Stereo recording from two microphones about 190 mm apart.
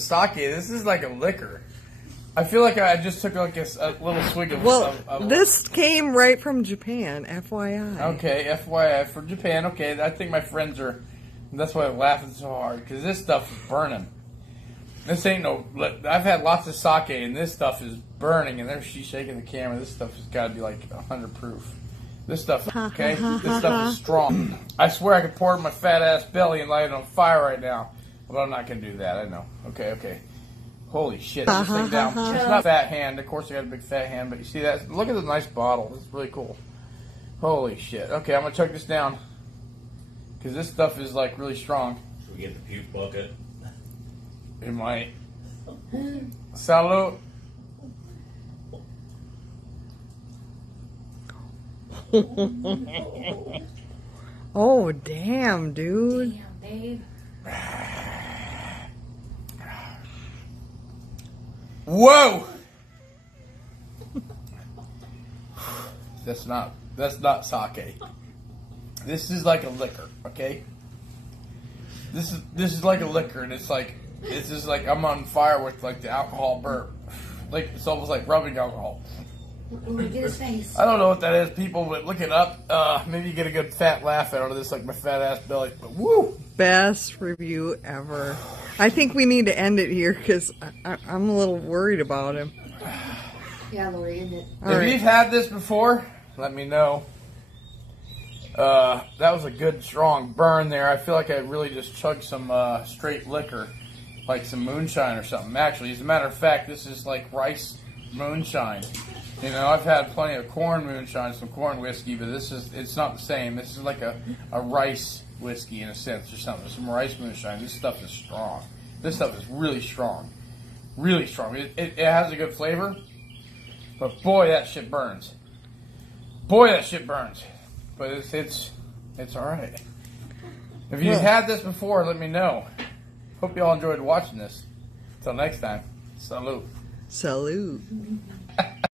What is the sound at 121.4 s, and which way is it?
Speech, centre (ahead or behind).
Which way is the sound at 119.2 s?
Centre (ahead or behind).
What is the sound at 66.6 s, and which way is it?
Speech, 5° left (ahead or behind).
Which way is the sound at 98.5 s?
10° right (ahead or behind).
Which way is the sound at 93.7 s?
45° right (ahead or behind).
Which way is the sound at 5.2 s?
10° left (ahead or behind).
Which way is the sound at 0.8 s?
5° left (ahead or behind).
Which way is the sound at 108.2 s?
5° left (ahead or behind).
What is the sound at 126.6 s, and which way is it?
Speech, centre (ahead or behind).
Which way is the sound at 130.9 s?
Centre (ahead or behind).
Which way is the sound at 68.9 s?
20° left (ahead or behind).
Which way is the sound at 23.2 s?
Centre (ahead or behind).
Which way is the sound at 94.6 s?
Centre (ahead or behind).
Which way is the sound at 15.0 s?
Centre (ahead or behind).